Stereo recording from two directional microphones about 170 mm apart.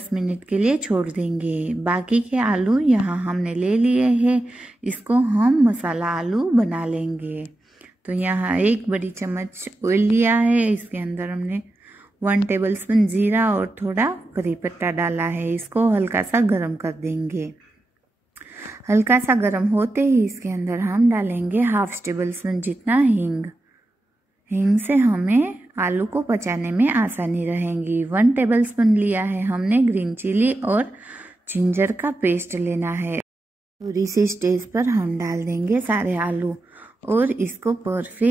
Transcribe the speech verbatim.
Minute के लिए छोड़ देंगे। बाकी के आलू यहाँ हमने ले लिए हैं, इसको हम मसाला आलू बना लेंगे। तो यहाँ एक बड़ी चम्मच ऑयल लिया है, इसके अंदर हमने वन टेबलस्पून जीरा और थोड़ा करी पत्ता डाला है। इसको हल्का सा गरम कर देंगे। हल्का सा गरम होते ही इसके अंदर हम डालेंगे हाफ टेबल स्पून जितना हींग। हींग से हमें आलू को पचाने में आसानी रहेगी। वन टेबलस्पून लिया है हमने ग्रीन चिली और जिंजर का पेस्ट लेना है। और इसी स्टेज पर हम डाल देंगे सारे आलू और इसको परफेक्ट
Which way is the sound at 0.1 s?
5° right (ahead or behind).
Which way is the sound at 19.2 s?
15° right (ahead or behind).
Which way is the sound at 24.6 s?
10° right (ahead or behind).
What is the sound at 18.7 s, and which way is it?
Speech, 15° right (ahead or behind).